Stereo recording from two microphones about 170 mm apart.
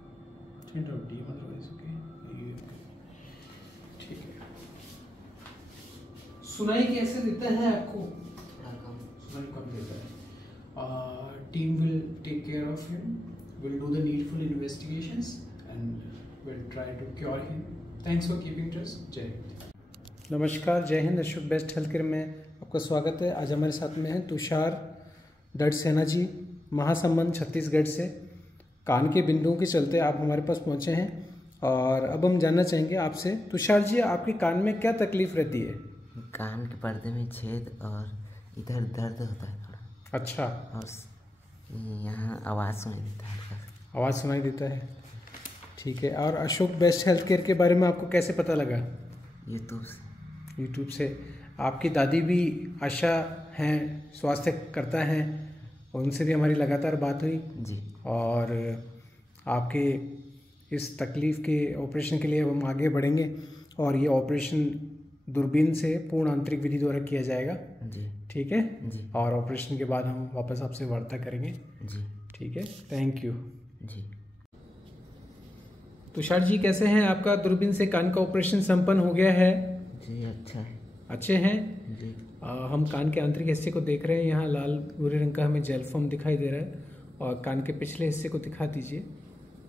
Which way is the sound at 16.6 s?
25° left (ahead or behind).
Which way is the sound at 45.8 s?
20° left (ahead or behind).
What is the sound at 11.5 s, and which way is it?
Speech, 20° left (ahead or behind).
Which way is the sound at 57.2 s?
15° left (ahead or behind).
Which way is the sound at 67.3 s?
10° left (ahead or behind).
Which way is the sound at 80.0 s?
35° left (ahead or behind).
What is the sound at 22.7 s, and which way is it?
A man's voice, 25° left (ahead or behind).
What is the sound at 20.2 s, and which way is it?
A man's voice, 5° left (ahead or behind).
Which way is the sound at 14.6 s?
25° left (ahead or behind).